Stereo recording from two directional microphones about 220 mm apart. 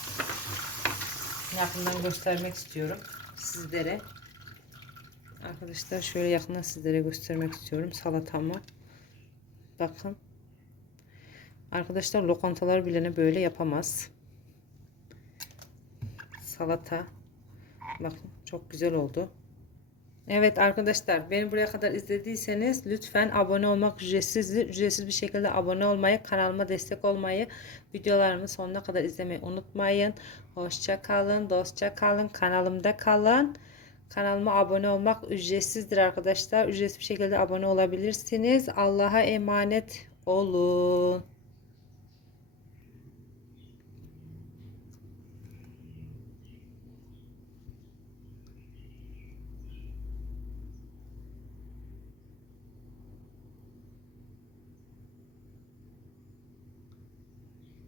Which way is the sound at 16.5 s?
40° left (ahead or behind).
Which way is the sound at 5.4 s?
45° left (ahead or behind).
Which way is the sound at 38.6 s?
40° left (ahead or behind).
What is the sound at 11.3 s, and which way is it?
Speech, 40° left (ahead or behind).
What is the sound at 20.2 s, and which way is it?
Speech, 30° left (ahead or behind).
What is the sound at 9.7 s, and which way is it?
Speech, 35° left (ahead or behind).